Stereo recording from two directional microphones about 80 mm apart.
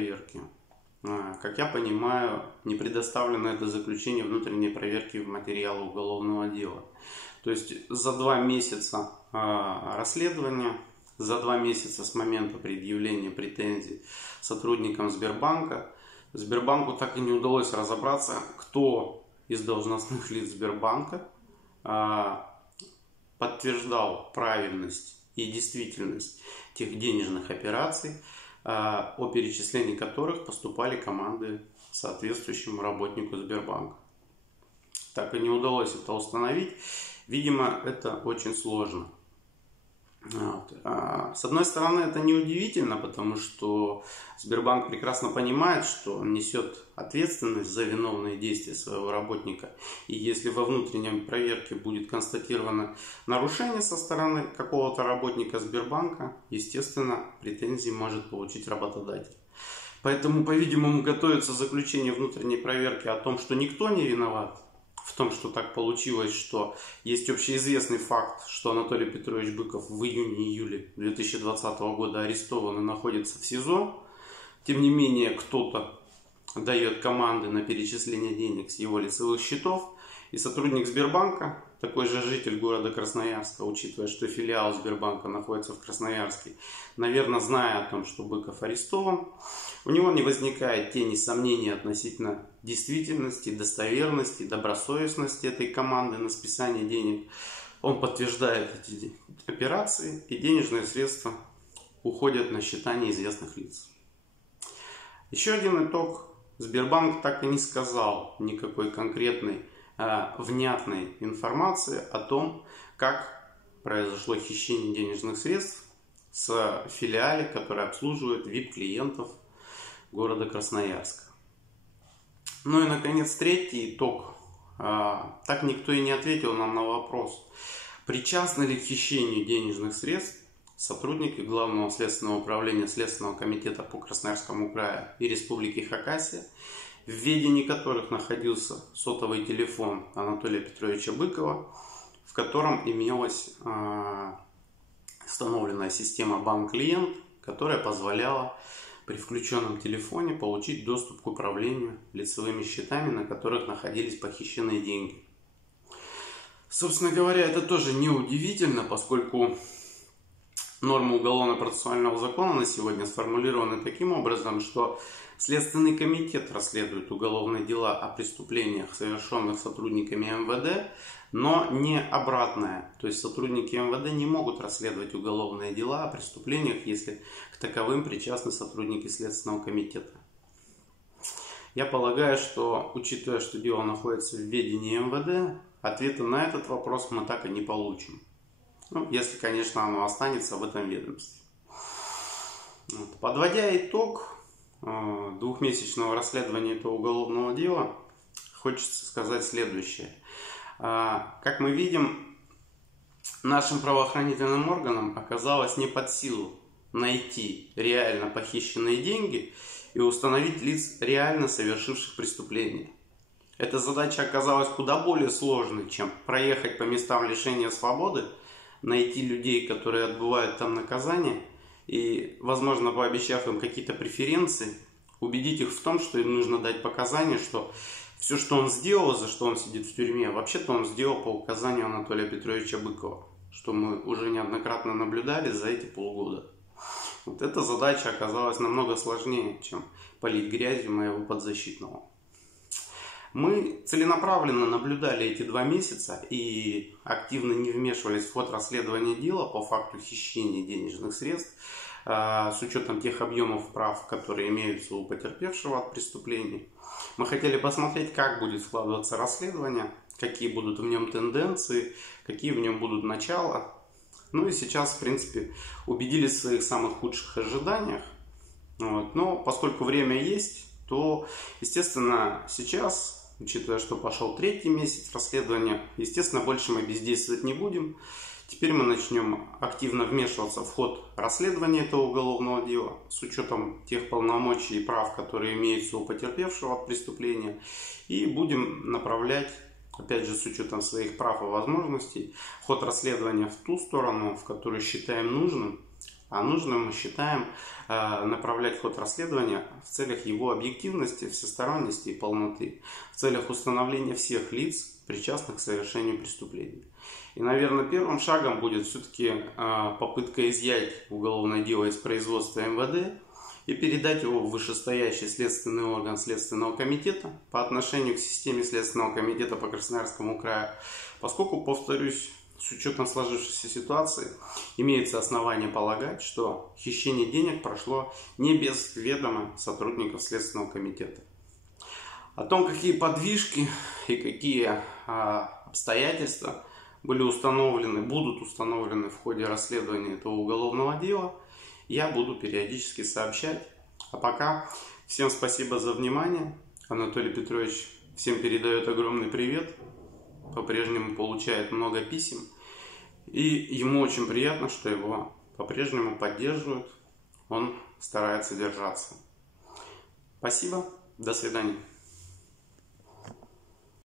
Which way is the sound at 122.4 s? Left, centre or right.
Left.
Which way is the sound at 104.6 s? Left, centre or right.
Left.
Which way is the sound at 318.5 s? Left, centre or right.
Left.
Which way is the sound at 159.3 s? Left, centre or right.
Left.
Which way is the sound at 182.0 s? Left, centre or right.
Left.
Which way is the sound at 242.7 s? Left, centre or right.
Left.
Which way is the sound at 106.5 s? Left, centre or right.
Left.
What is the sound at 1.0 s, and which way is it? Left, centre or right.
Speech, left.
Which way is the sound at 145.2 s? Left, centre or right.
Left.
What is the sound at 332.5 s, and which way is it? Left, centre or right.
Speech, left.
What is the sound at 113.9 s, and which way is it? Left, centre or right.
Speech, left.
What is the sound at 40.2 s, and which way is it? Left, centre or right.
Speech, left.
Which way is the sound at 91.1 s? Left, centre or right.
Left.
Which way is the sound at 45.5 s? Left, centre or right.
Left.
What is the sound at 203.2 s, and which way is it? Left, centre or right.
Speech, left.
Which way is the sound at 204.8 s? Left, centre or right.
Left.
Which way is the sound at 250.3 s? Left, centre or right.
Left.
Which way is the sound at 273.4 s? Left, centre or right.
Left.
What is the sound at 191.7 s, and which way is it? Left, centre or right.
Owl, left.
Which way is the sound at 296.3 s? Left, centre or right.
Left.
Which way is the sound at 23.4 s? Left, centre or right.
Left.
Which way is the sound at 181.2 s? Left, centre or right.
Left.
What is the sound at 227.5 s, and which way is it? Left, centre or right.
Speech, left.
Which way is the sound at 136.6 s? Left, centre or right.
Left.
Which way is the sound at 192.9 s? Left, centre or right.
Left.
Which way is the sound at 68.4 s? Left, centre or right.
Left.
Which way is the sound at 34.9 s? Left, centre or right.
Left.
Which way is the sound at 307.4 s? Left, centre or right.
Left.